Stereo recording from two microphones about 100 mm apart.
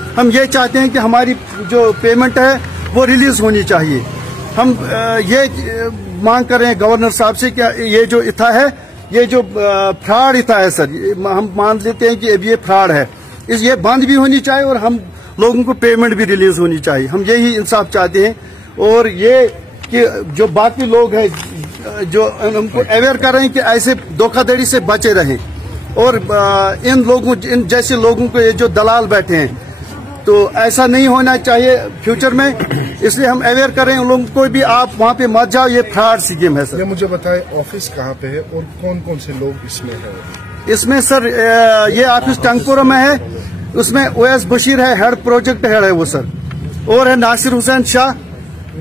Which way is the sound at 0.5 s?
30° right (ahead or behind).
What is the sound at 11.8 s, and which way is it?
Speech, 40° right (ahead or behind).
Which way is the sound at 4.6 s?
20° right (ahead or behind).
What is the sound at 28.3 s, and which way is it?
Speech, 35° right (ahead or behind).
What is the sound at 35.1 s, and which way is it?
Speech, 35° right (ahead or behind).